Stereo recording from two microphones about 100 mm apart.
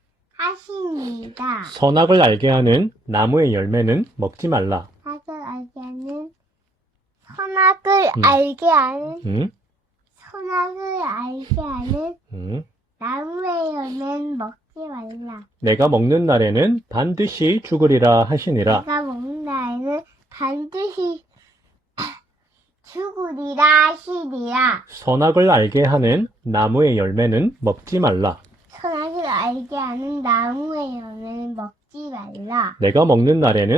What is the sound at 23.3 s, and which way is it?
Child singing, 25° right (ahead or behind).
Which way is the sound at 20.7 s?
35° right (ahead or behind).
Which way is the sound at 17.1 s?
30° right (ahead or behind).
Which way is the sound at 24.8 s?
35° right (ahead or behind).